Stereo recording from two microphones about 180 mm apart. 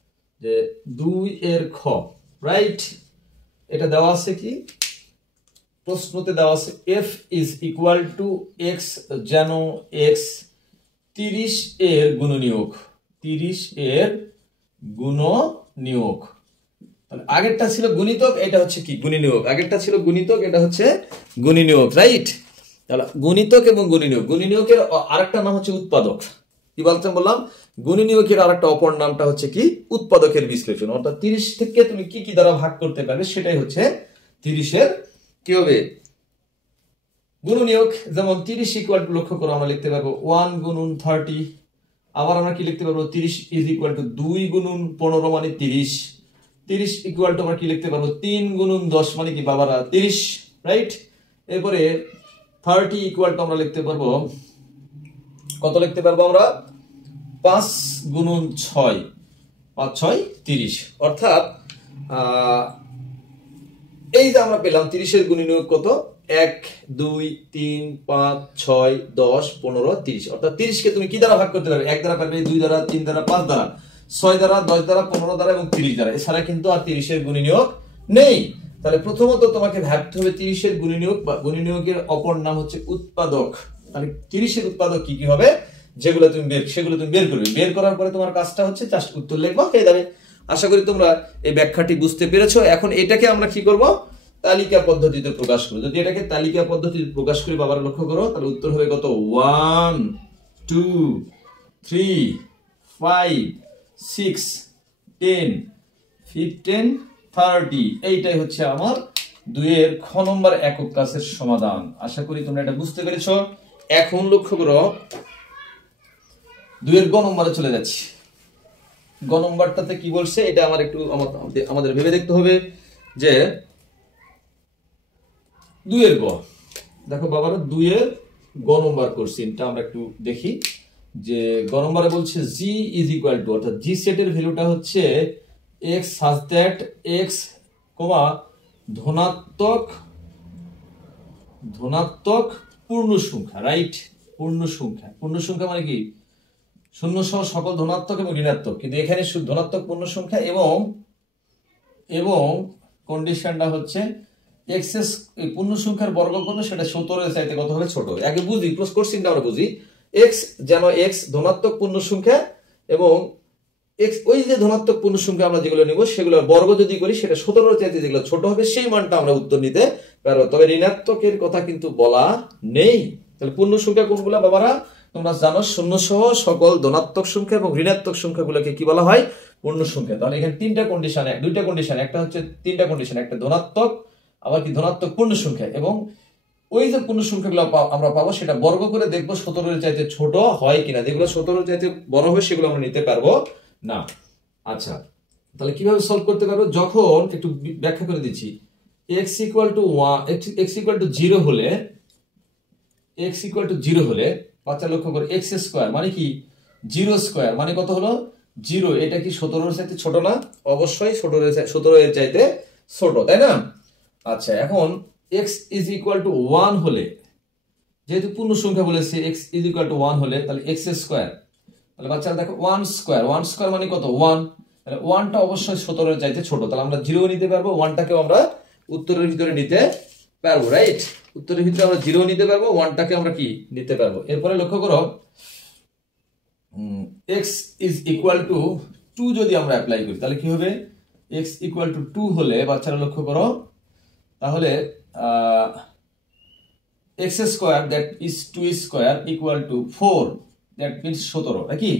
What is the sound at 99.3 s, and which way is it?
Speech, 25° left (ahead or behind).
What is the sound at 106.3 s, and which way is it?
Speech, 25° left (ahead or behind).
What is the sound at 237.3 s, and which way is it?
Speech, 30° left (ahead or behind).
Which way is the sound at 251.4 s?
20° left (ahead or behind).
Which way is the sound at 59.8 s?
30° left (ahead or behind).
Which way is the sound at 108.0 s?
25° left (ahead or behind).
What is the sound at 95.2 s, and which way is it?
A man's voice, 25° left (ahead or behind).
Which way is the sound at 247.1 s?
25° left (ahead or behind).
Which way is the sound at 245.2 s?
25° left (ahead or behind).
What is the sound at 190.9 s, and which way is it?
A man's voice, 60° left (ahead or behind).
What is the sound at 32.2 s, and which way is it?
A man's voice, 30° left (ahead or behind).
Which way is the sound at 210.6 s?
60° left (ahead or behind).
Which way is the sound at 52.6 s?
30° left (ahead or behind).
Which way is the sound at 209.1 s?
25° left (ahead or behind).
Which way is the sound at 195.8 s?
30° left (ahead or behind).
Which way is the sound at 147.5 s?
25° left (ahead or behind).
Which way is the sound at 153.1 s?
25° left (ahead or behind).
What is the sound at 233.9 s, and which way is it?
Speech, 35° left (ahead or behind).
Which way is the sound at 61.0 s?
60° left (ahead or behind).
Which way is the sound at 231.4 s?
65° left (ahead or behind).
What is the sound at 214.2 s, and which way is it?
Speech, 25° left (ahead or behind).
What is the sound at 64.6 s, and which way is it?
Speech, 55° left (ahead or behind).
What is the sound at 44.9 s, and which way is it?
A man's voice, 30° left (ahead or behind).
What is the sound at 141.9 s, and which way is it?
A man's voice, 30° left (ahead or behind).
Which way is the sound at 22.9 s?
45° left (ahead or behind).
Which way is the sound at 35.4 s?
60° left (ahead or behind).